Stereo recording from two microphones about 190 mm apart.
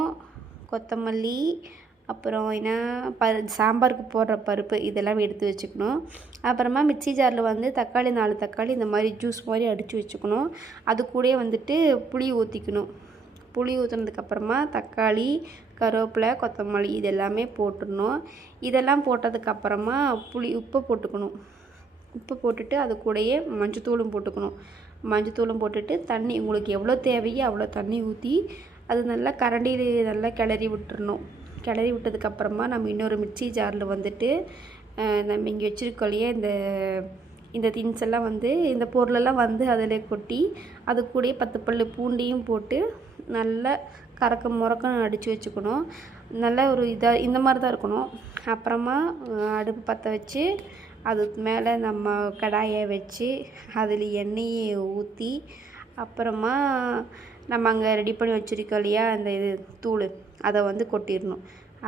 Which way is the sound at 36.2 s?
20° right (ahead or behind).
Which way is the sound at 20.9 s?
20° right (ahead or behind).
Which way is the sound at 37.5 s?
20° right (ahead or behind).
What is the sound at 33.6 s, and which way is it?
A woman's voice, 10° right (ahead or behind).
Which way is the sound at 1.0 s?
20° right (ahead or behind).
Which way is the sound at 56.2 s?
5° right (ahead or behind).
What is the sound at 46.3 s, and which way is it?
A woman's voice, 15° right (ahead or behind).